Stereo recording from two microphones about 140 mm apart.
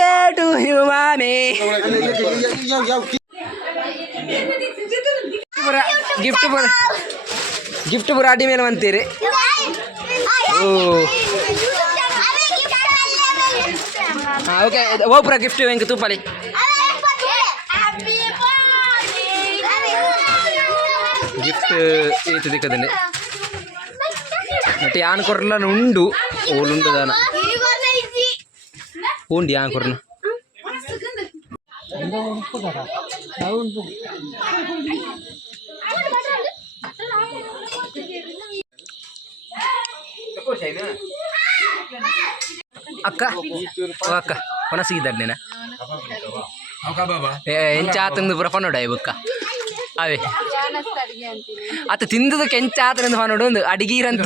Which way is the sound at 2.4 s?
40° right (ahead or behind).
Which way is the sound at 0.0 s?
10° left (ahead or behind).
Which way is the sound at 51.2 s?
5° left (ahead or behind).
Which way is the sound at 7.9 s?
35° left (ahead or behind).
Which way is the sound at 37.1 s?
45° right (ahead or behind).